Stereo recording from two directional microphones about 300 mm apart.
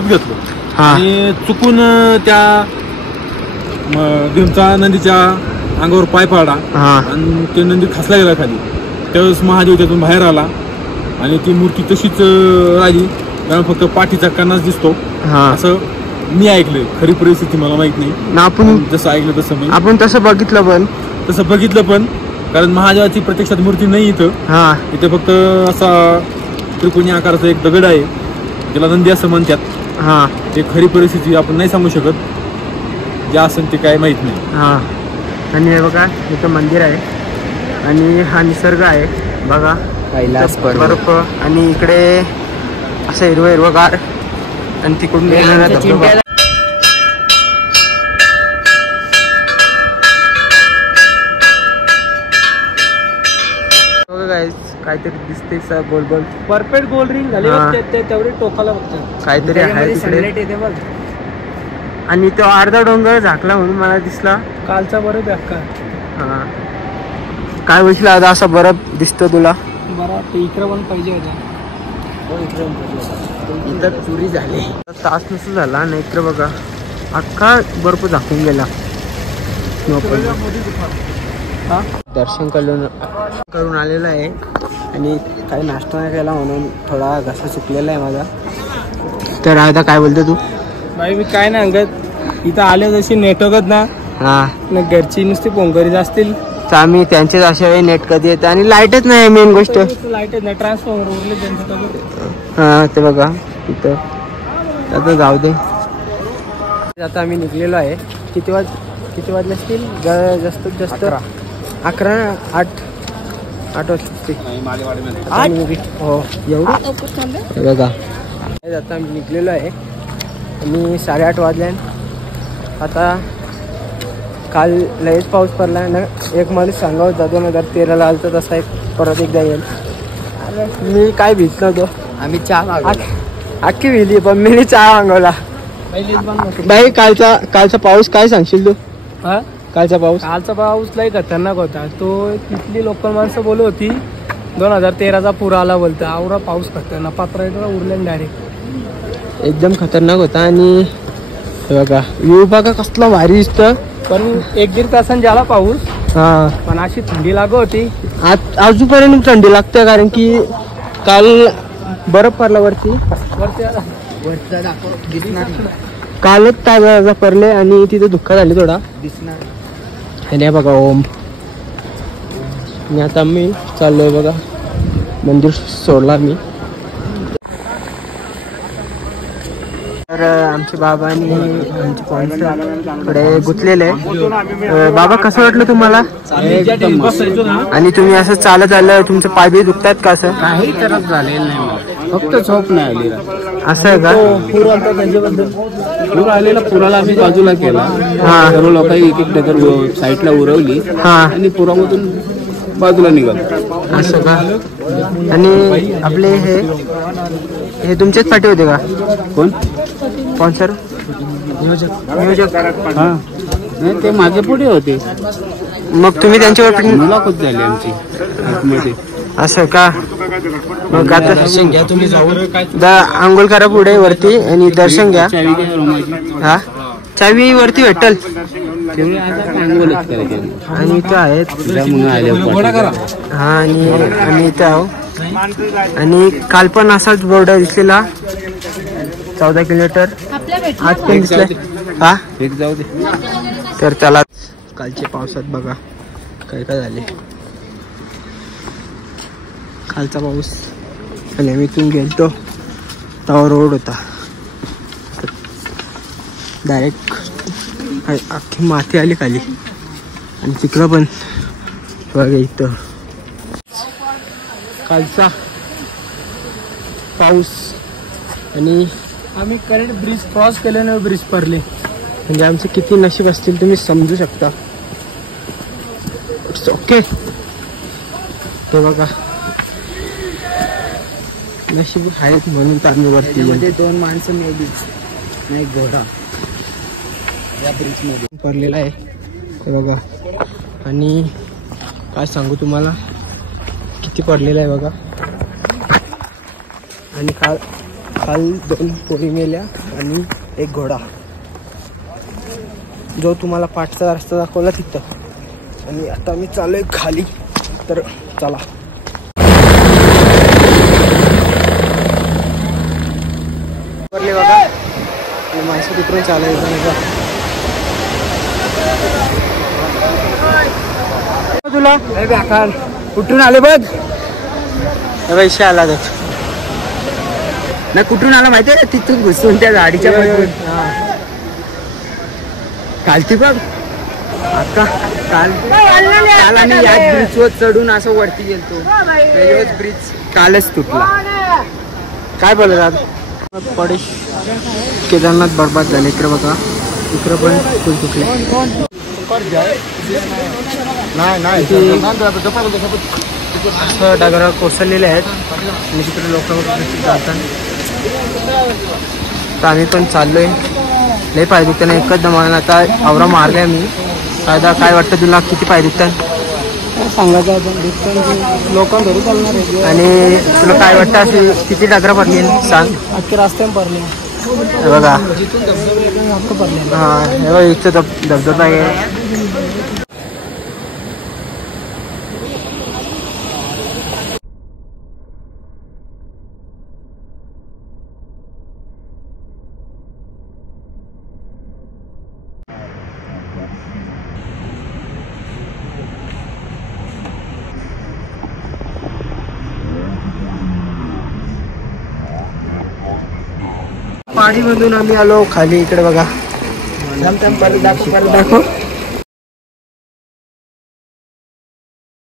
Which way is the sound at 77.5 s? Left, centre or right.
Centre.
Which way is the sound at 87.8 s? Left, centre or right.
Centre.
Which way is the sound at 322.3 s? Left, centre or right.
Centre.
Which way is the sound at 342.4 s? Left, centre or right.
Right.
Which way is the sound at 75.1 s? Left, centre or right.
Centre.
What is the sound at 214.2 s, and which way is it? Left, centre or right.
Speech, centre.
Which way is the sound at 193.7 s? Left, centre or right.
Centre.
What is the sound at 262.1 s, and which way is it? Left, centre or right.
Speech, centre.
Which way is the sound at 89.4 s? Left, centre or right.
Centre.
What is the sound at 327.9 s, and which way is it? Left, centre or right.
Speech, right.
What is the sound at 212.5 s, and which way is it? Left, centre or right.
Speech, centre.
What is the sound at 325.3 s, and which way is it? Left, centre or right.
Speech, centre.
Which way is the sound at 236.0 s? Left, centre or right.
Centre.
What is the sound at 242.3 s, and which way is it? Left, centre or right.
A man's voice, centre.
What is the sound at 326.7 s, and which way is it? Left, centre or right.
Hubbub, centre.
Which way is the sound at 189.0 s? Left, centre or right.
Centre.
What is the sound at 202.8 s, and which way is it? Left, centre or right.
A man's voice, centre.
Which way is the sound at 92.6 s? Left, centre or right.
Centre.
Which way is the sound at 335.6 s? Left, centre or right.
Right.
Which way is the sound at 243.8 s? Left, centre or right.
Centre.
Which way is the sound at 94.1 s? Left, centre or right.
Centre.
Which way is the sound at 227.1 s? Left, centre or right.
Centre.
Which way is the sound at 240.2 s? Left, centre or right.
Centre.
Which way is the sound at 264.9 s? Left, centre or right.
Right.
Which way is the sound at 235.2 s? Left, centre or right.
Right.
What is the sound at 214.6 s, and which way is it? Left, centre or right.
A man's voice, right.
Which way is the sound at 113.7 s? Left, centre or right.
Centre.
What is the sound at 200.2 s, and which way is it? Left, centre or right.
A man's voice, centre.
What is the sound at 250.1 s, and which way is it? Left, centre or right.
Speech, centre.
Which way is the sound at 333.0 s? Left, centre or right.
Right.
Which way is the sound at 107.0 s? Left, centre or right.
Centre.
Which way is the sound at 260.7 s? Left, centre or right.
Centre.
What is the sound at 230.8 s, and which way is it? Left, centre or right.
A man's voice, centre.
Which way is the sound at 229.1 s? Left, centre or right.
Right.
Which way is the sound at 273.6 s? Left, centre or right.
Centre.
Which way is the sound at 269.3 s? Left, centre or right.
Centre.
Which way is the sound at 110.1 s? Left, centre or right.
Centre.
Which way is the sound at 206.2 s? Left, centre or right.
Right.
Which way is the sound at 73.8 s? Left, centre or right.
Centre.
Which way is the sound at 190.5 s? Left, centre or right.
Centre.